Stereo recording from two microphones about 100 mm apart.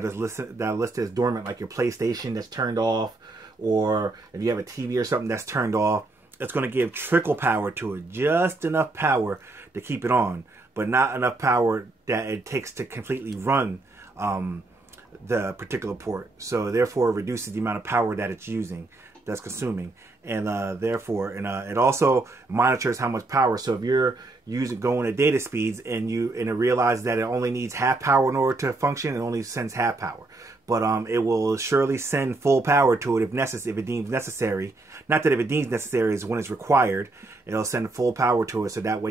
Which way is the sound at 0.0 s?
30° right (ahead or behind).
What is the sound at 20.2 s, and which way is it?
Speech, 25° right (ahead or behind).